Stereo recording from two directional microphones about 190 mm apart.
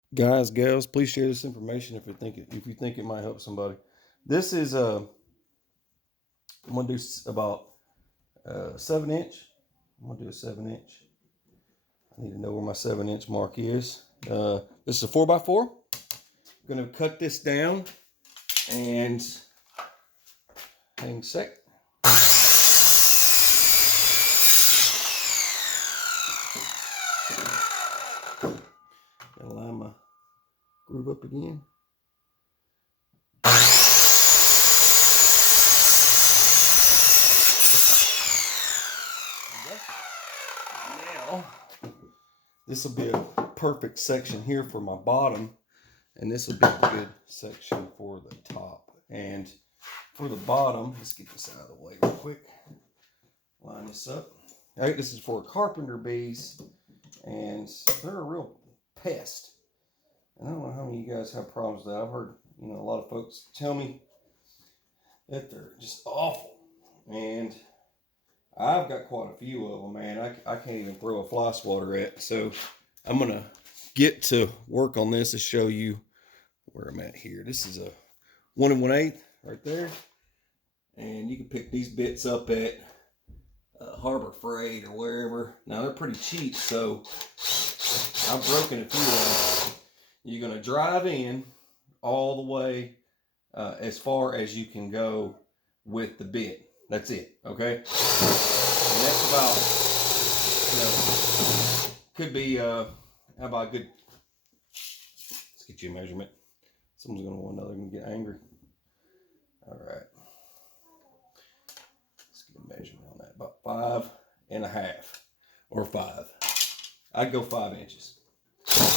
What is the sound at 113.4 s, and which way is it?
Speech, 30° left (ahead or behind).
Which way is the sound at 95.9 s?
25° left (ahead or behind).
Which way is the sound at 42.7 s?
40° left (ahead or behind).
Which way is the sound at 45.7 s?
60° left (ahead or behind).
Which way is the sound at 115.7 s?
45° left (ahead or behind).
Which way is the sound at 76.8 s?
65° left (ahead or behind).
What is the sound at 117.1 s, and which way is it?
Speech, 35° left (ahead or behind).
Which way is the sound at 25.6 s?
15° left (ahead or behind).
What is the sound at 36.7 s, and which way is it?
Sawing, 15° left (ahead or behind).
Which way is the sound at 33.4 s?
15° left (ahead or behind).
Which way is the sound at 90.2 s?
25° left (ahead or behind).